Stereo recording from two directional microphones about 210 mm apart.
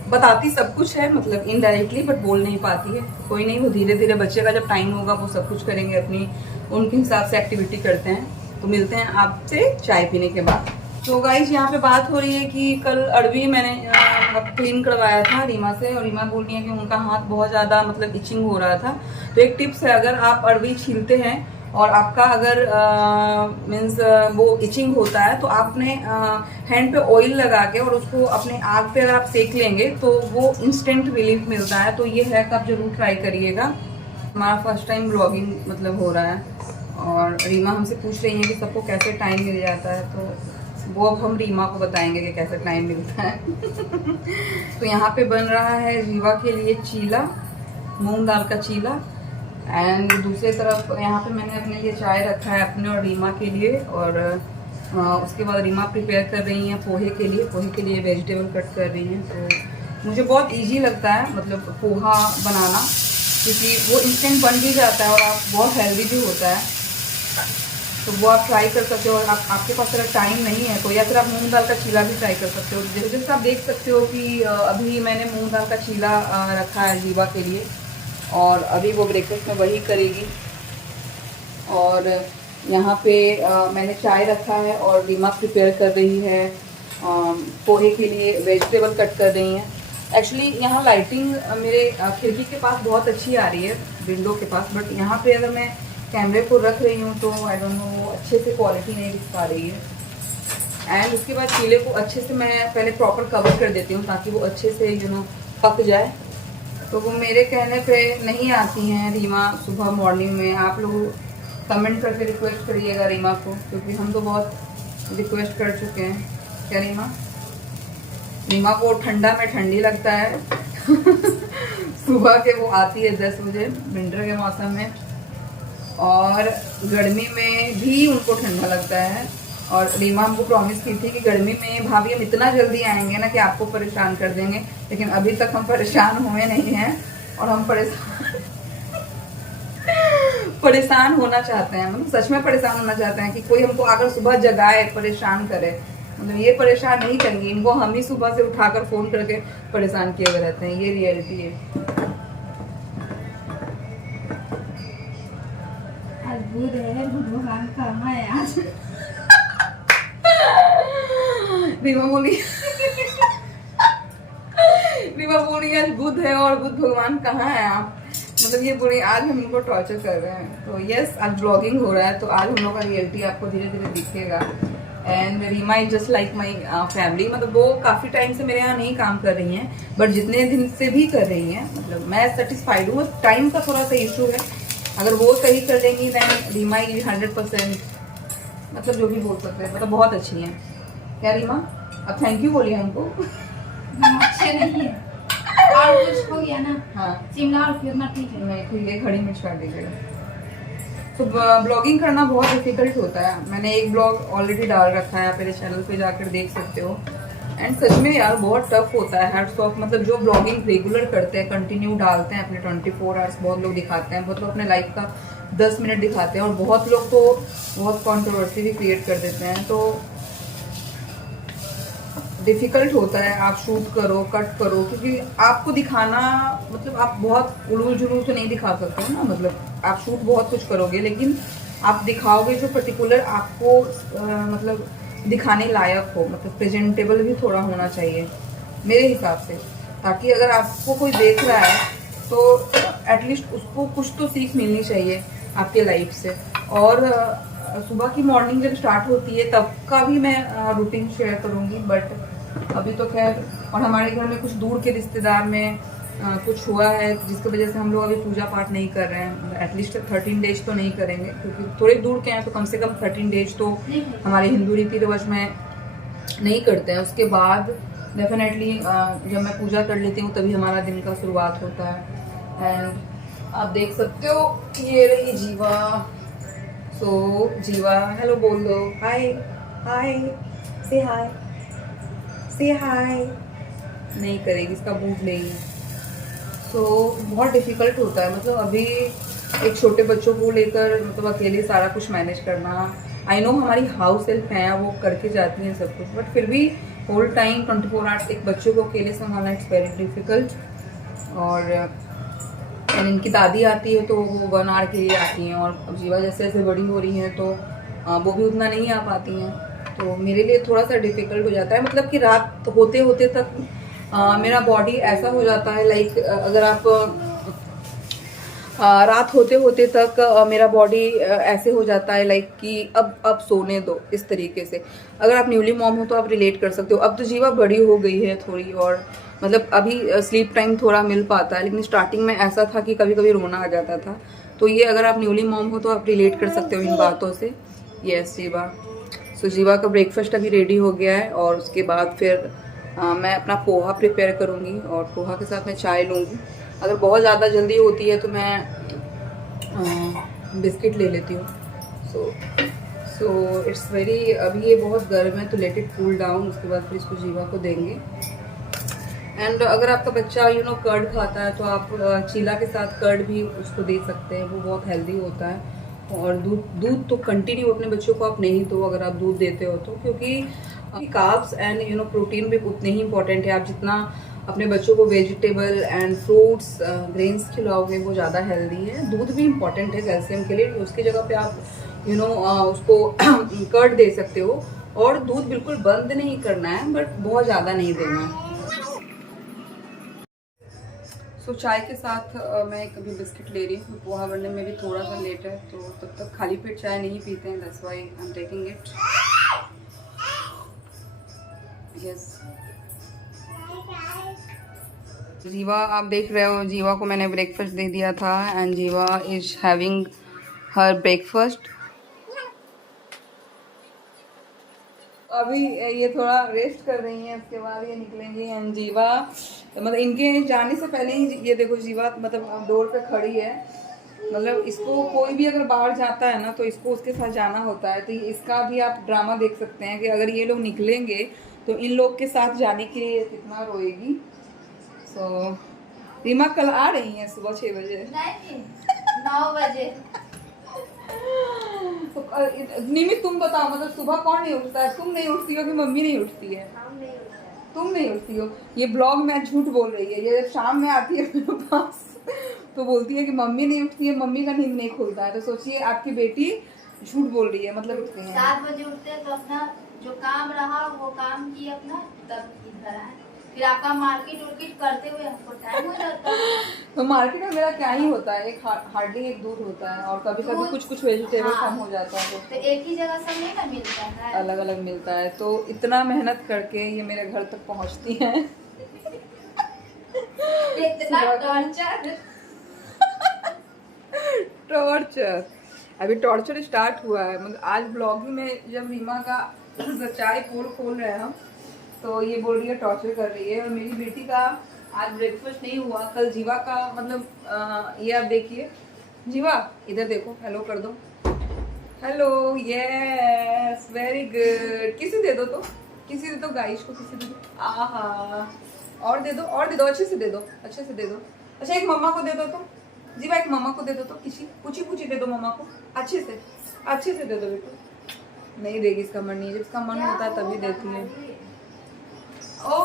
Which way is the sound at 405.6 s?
10° right (ahead or behind).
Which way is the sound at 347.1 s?
5° right (ahead or behind).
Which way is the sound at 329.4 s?
Centre (ahead or behind).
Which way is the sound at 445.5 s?
20° right (ahead or behind).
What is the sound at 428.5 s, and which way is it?
A woman's voice, 40° right (ahead or behind).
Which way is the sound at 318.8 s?
Centre (ahead or behind).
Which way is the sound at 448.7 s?
20° right (ahead or behind).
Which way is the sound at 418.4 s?
15° right (ahead or behind).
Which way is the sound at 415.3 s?
20° right (ahead or behind).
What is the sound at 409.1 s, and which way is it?
Speech, centre (ahead or behind).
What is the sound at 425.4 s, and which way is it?
A woman's voice, 40° right (ahead or behind).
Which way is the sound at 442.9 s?
25° right (ahead or behind).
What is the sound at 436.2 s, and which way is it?
A man's voice, 35° right (ahead or behind).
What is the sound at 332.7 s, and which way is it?
Speech, 5° left (ahead or behind).